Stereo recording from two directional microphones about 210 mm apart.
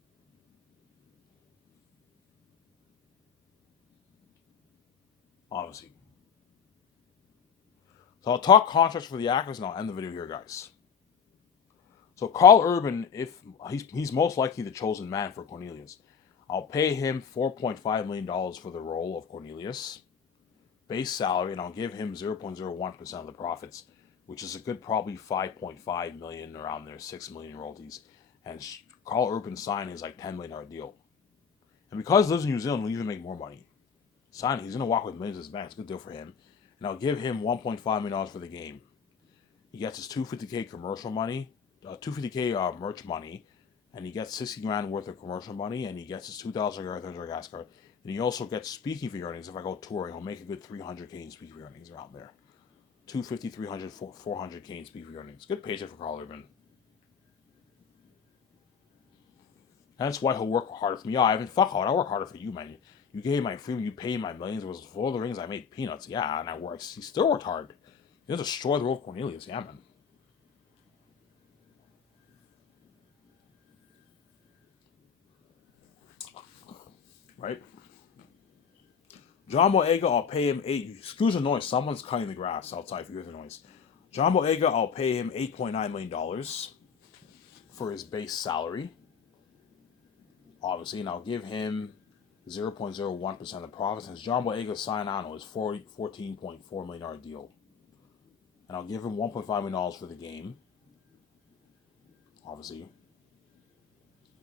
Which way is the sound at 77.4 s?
35° left (ahead or behind).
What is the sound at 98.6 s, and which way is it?
Speech, 15° left (ahead or behind).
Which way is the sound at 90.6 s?
20° left (ahead or behind).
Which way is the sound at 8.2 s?
20° left (ahead or behind).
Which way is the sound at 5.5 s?
15° left (ahead or behind).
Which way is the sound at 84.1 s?
30° left (ahead or behind).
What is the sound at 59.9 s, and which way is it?
Speech, 15° left (ahead or behind).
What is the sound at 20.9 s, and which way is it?
Speech, 20° left (ahead or behind).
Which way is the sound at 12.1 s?
15° left (ahead or behind).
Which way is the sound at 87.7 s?
15° left (ahead or behind).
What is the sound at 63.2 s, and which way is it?
A man's voice, 20° left (ahead or behind).